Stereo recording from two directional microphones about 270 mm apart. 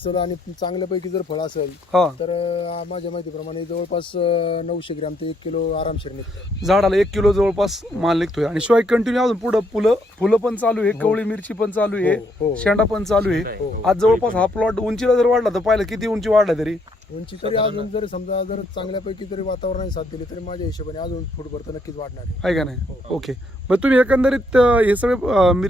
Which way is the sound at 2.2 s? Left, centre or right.
Left.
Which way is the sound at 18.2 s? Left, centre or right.
Left.